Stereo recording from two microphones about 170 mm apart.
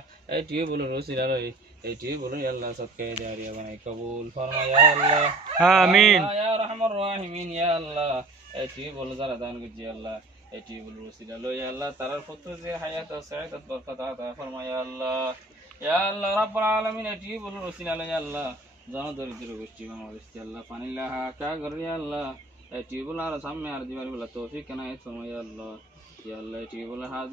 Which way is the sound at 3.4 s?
50° right (ahead or behind).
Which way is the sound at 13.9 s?
15° right (ahead or behind).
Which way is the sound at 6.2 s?
35° right (ahead or behind).